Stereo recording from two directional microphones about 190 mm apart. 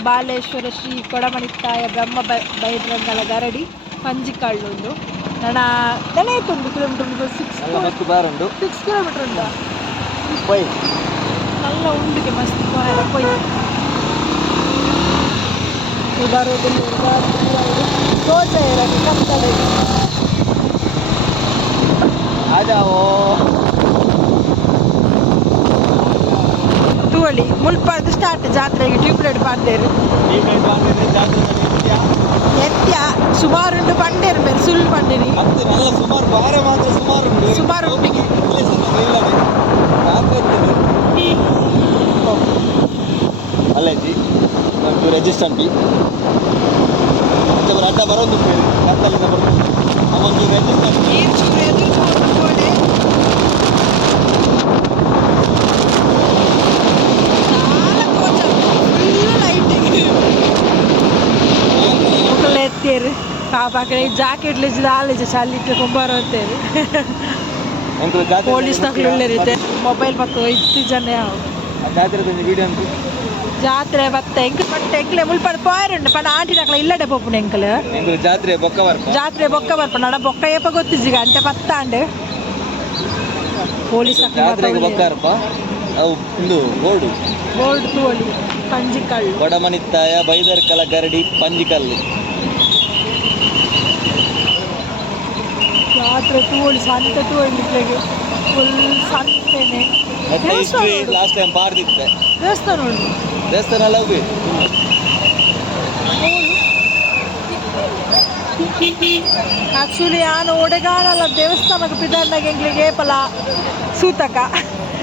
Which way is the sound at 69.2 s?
Centre (ahead or behind).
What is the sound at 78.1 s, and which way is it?
Speech, 60° right (ahead or behind).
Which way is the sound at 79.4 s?
5° left (ahead or behind).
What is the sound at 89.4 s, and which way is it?
Speech, 60° right (ahead or behind).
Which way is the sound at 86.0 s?
65° right (ahead or behind).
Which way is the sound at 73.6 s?
5° left (ahead or behind).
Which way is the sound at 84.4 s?
55° right (ahead or behind).